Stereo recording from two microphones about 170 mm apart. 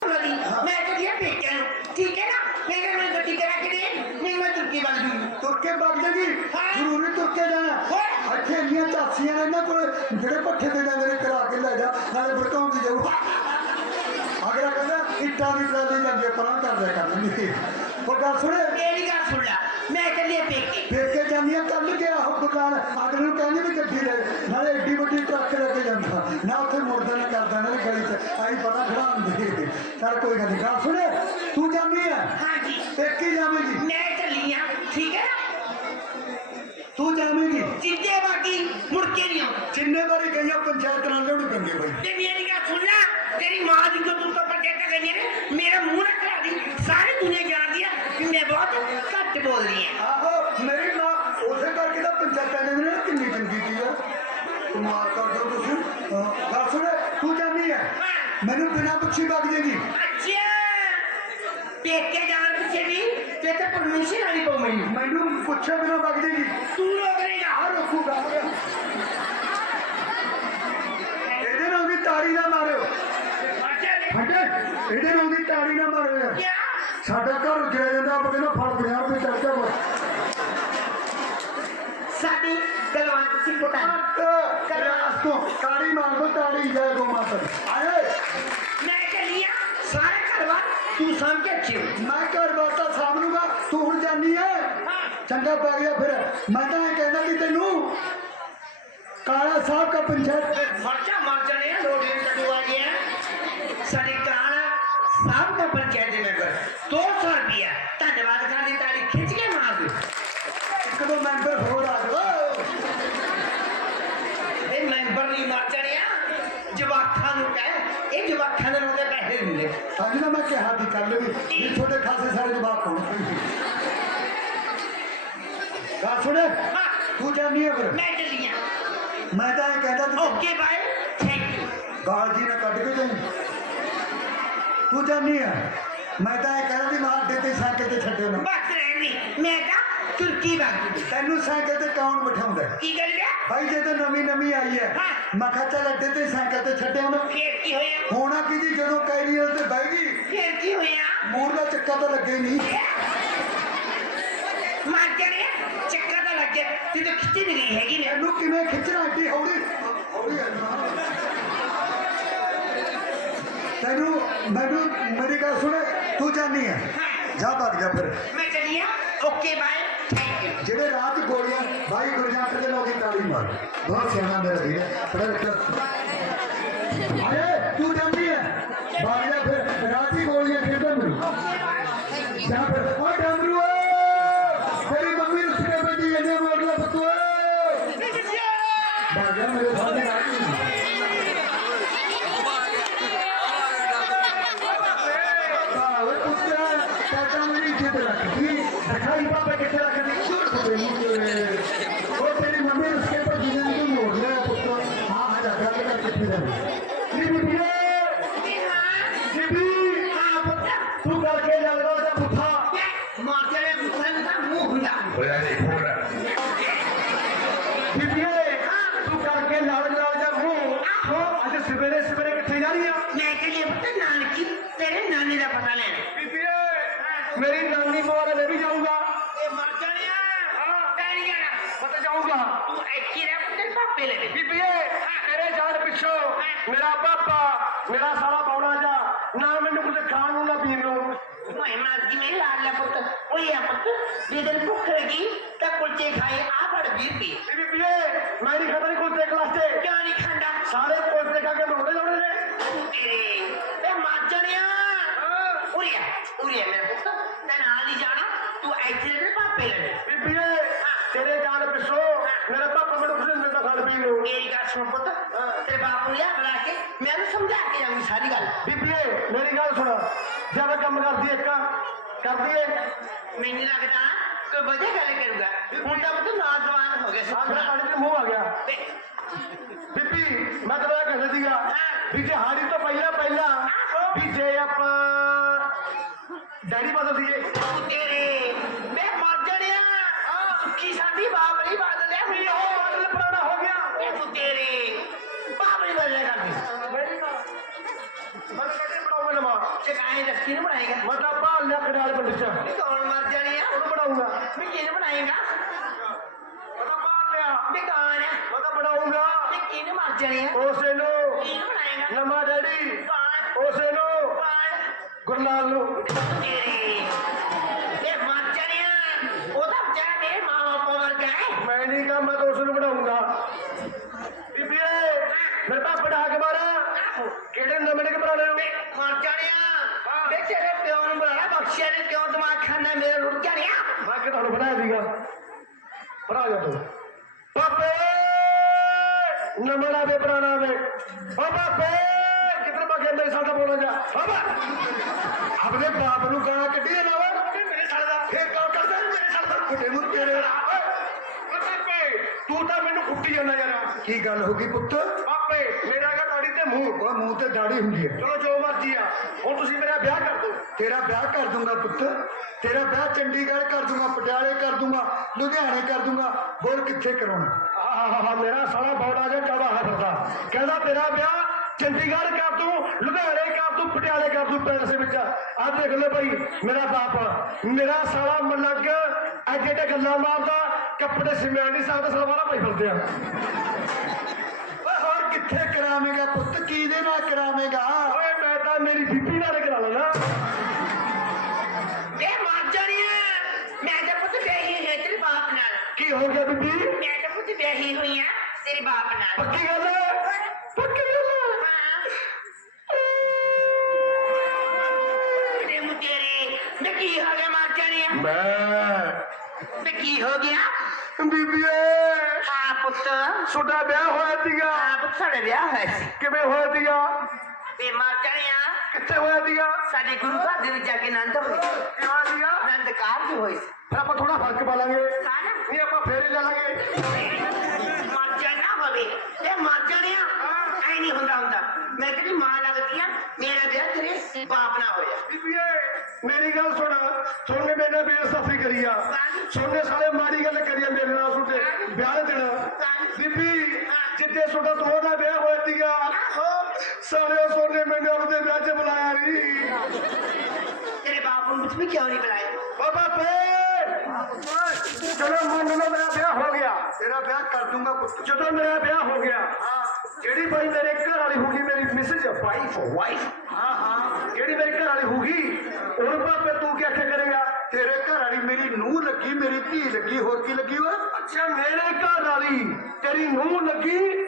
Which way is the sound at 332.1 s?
55° right (ahead or behind).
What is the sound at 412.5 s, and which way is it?
A man's voice, 5° right (ahead or behind).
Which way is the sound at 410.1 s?
30° right (ahead or behind).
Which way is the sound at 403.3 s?
55° right (ahead or behind).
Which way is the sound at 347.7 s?
55° right (ahead or behind).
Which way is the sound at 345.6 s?
50° right (ahead or behind).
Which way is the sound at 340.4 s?
55° right (ahead or behind).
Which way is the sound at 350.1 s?
50° right (ahead or behind).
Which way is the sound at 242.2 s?
30° right (ahead or behind).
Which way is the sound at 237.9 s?
30° right (ahead or behind).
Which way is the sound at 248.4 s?
30° right (ahead or behind).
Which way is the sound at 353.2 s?
55° right (ahead or behind).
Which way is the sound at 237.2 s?
30° right (ahead or behind).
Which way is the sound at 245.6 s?
35° right (ahead or behind).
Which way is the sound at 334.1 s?
55° right (ahead or behind).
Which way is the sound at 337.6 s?
55° right (ahead or behind).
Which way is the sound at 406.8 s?
45° right (ahead or behind).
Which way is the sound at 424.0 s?
30° left (ahead or behind).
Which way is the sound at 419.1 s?
20° left (ahead or behind).